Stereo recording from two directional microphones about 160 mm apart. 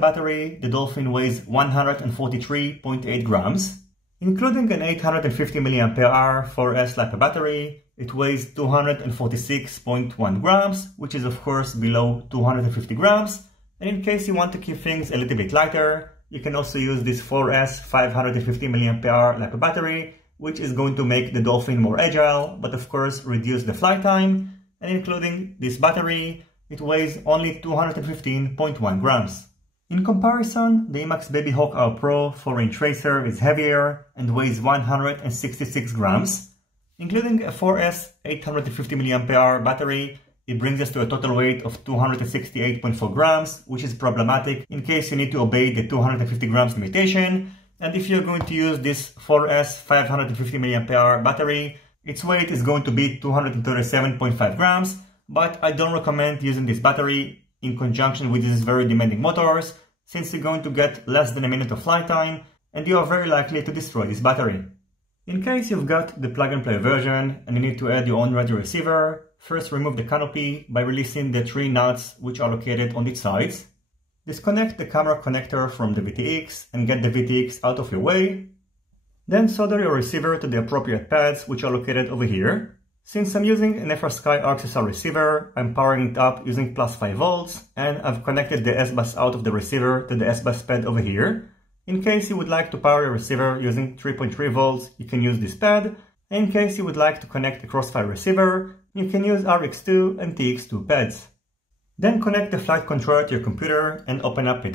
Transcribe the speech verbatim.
battery, the Dolphin weighs one hundred forty-three point eight grams. Including an eight hundred fifty milliamp hour four S LiPo battery, it weighs two hundred forty-six point one grams, which is of course below two hundred fifty grams. And in case you want to keep things a little bit lighter, you can also use this four S five hundred fifty milliamp hour LiPo battery, which is going to make the Dolphin more agile, but of course reduce the flight time. And including this battery, it weighs only two hundred fifteen point one grams. In comparison, the IMAX Baby Hawk R Pro four inch racer is heavier and weighs one hundred sixty-six grams. Including a four S eight hundred fifty milliamp hour battery, it brings us to a total weight of two hundred sixty-eight point four grams, which is problematic in case you need to obey the two hundred fifty grams limitation. And if you're going to use this four S five hundred fifty milliamp hour battery, its weight is going to be two hundred thirty-seven point five grams, but I don't recommend using this battery in conjunction with these very demanding motors, since you're going to get less than a minute of flight time, and you are very likely to destroy this battery. In case you've got the plug-and-play version and you need to add your own radio receiver, first remove the canopy by releasing the three nuts which are located on its sides. Disconnect the camera connector from the V T X and get the V T X out of your way. Then solder your receiver to the appropriate pads which are located over here. Since I'm using an FrSky Arx S R receiver, I'm powering it up using plus five volts, and I've connected the S bus out of the receiver to the S bus pad over here. In case you would like to power your receiver using three point three volts, you can use this pad. In case you would like to connect a Crossfire receiver, you can use R X two and T X two pads. Then connect the flight controller to your computer and open up it.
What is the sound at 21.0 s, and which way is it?
Speech, 20° left (ahead or behind).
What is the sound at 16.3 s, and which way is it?
A man's voice, 20° left (ahead or behind).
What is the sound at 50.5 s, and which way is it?
Speech, 45° left (ahead or behind).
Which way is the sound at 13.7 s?
50° left (ahead or behind).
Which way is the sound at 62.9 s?
25° left (ahead or behind).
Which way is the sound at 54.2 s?
30° left (ahead or behind).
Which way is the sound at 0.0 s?
35° left (ahead or behind).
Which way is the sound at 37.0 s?
40° left (ahead or behind).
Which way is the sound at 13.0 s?
35° left (ahead or behind).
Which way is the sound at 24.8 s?
45° left (ahead or behind).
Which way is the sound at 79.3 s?
10° left (ahead or behind).